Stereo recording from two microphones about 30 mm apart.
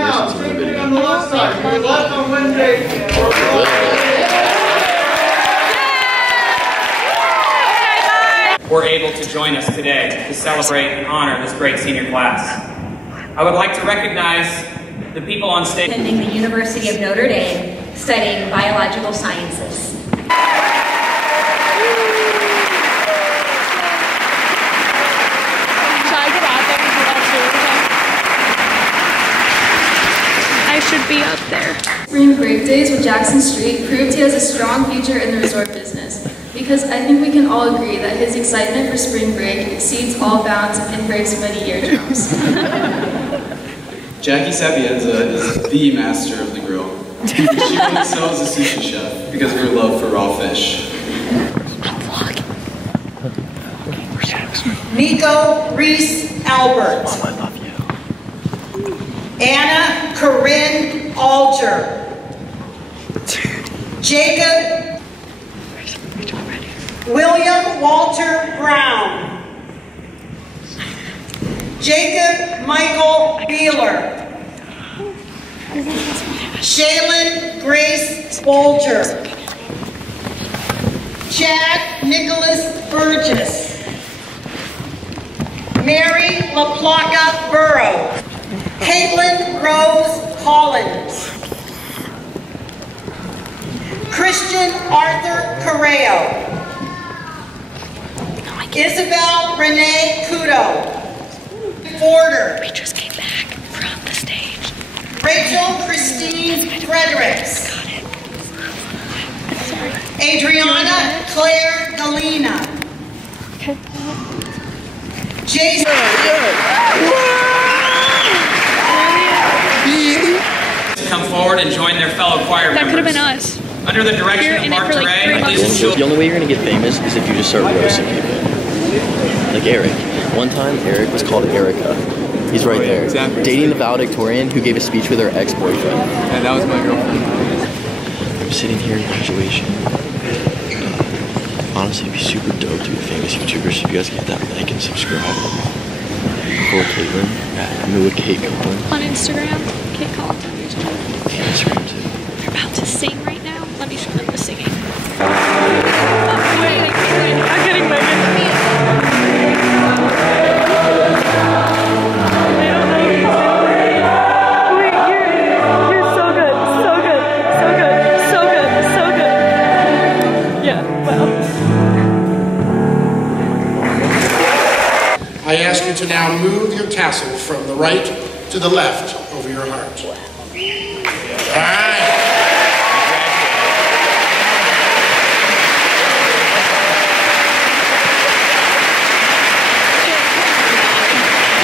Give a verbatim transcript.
Now, same thing on the left side. Your left on Wednesday. Were able to join us today to celebrate and honor this great senior class. I would like to recognize the people on stage attending the University of Notre Dame studying biological sciences. I should be up there. Spring break days with Jackson Street proved he has a strong future in the resort business, because I think we can all agree that his excitement for spring break exceeds all bounds and breaks many eardrums. Jackie Sapienza is the master of the grill. She will excel as a sushi chef because of her love for raw fish. Nico Reese Albert. Oh, I love you. Anna Corinne Alger. Jacob William Walter Brown. Jacob Michael Beeler. Shaylin Grace Bolger. Chad Nicholas Burgess. Mary LaPlaca Burrow. Caitlin Rose Collins. Christian Arthur Correo. Isabel Renee Kudo. Porter. We just came back from the stage. Rachel Christine Fredericks. Got it. Adriana Claire Galena. Okay. Jason. To come forward and join their fellow choir members. That could have been us. Under the direction of Mark Teray, like the only way you're going to get famous is if you just start roasting people. Like Eric. One time, Eric was called Erica. He's right oh, yeah, there. Exactly. Dating the valedictorian who gave a speech with her ex-boyfriend. And that was my girlfriend. I'm sitting here in graduation. Uh, honestly, it'd be super dope to be famous YouTubers. So if you guys get that like and subscribe. For Caitlin. Yeah, I'm with Kate Copeland. On Instagram. Kate Collins on YouTube. Okay, Instagram too. You're about to sing right now. Let me show them the singing. Oh, wait, wait, wait. I'm getting my good. I ask you to now move your tassel from the right to the left over your heart. All right.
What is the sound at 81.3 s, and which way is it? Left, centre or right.
A woman's voice, centre.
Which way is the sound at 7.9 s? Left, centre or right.
Centre.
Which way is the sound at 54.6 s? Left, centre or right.
Centre.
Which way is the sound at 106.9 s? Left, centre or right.
Centre.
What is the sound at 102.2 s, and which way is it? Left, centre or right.
Speech, centre.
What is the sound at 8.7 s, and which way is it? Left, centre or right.
A man's voice, centre.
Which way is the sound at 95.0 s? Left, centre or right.
Centre.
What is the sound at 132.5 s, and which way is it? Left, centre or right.
Speech, left.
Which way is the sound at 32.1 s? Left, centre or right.
Centre.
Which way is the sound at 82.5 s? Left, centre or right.
Left.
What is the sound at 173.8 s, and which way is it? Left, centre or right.
Music, centre.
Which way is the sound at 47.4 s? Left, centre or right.
Centre.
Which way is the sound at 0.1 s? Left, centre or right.
Right.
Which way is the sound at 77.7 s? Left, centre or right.
Centre.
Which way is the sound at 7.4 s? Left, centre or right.
Centre.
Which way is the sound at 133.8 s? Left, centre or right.
Left.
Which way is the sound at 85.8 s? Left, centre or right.
Right.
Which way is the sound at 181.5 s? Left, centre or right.
Centre.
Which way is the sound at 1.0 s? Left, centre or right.
Centre.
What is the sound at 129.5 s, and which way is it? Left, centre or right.
Speech, centre.